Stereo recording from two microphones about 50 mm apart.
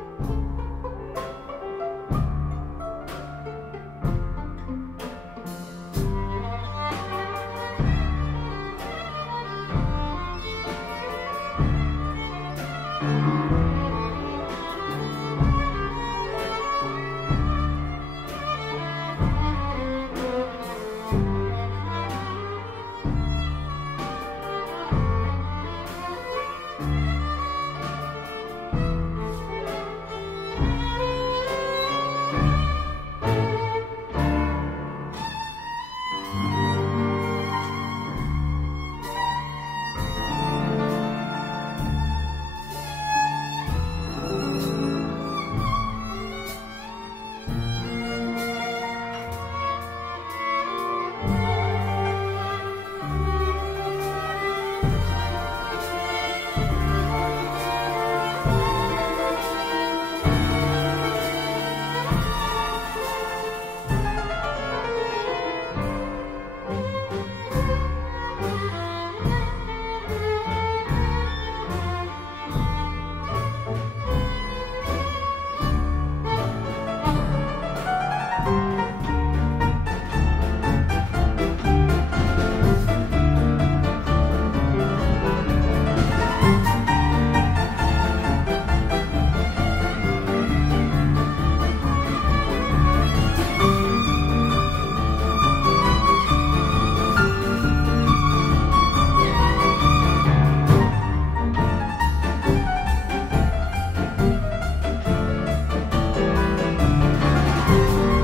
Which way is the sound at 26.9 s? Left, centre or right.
Right.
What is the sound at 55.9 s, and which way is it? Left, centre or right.
Music, right.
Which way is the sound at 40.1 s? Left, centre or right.
Right.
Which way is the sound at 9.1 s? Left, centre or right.
Right.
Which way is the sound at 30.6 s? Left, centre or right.
Right.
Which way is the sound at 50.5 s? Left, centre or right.
Right.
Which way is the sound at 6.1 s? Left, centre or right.
Right.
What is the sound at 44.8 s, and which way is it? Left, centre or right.
Music, left.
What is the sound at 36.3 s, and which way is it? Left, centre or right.
Music, right.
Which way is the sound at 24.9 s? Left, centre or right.
Right.